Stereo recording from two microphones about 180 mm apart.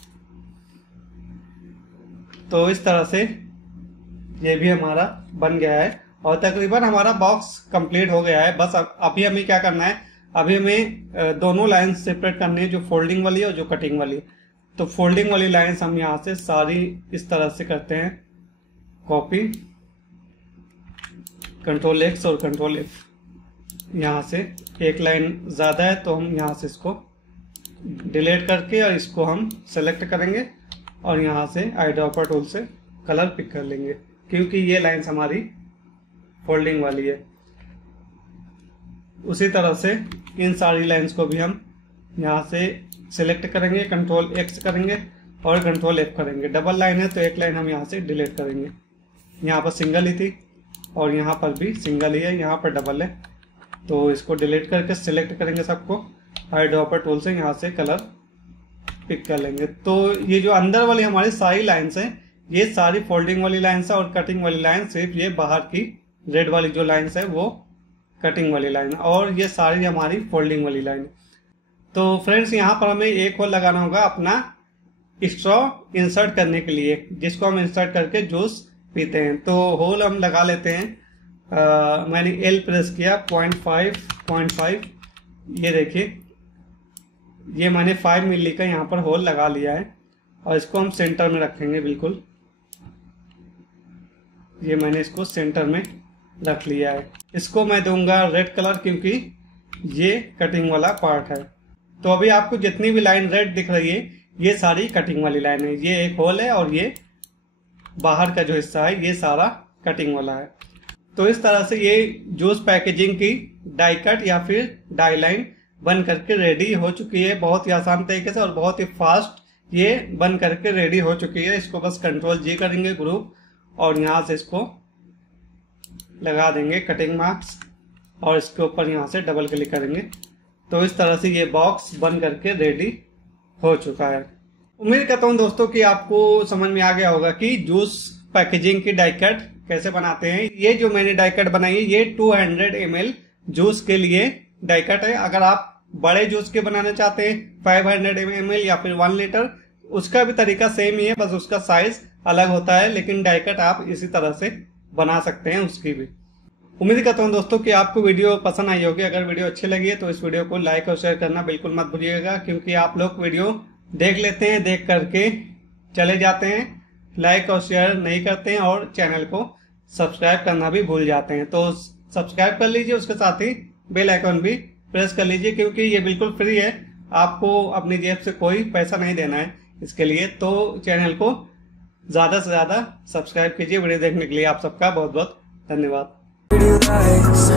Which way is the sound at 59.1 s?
50° right (ahead or behind).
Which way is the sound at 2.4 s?
45° right (ahead or behind).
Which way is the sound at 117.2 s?
45° right (ahead or behind).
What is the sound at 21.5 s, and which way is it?
Speech, 45° right (ahead or behind).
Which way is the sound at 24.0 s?
45° right (ahead or behind).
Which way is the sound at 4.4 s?
45° right (ahead or behind).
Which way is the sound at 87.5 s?
45° right (ahead or behind).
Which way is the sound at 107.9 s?
45° right (ahead or behind).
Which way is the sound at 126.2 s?
45° right (ahead or behind).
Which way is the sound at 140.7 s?
45° right (ahead or behind).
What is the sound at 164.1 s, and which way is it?
Speech, 45° right (ahead or behind).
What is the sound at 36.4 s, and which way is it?
Speech, 45° right (ahead or behind).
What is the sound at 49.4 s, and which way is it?
Speech, 45° right (ahead or behind).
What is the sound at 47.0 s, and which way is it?
Speech, 45° right (ahead or behind).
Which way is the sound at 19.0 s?
45° right (ahead or behind).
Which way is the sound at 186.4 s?
Centre (ahead or behind).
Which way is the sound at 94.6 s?
45° right (ahead or behind).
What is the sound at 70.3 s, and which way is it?
Speech, 50° right (ahead or behind).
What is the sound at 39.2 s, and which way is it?
Speech, 50° right (ahead or behind).